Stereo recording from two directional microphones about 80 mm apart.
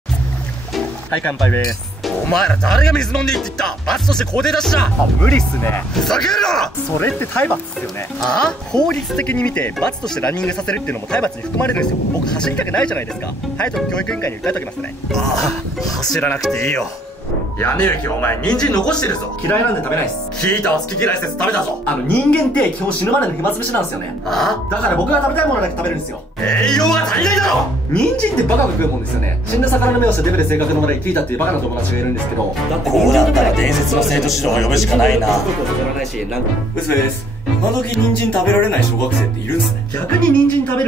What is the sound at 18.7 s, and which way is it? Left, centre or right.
Speech, centre.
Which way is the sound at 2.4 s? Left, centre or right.
Centre.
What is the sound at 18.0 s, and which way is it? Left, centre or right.
A man's voice, left.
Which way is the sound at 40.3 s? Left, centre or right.
Centre.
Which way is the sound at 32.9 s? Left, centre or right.
Centre.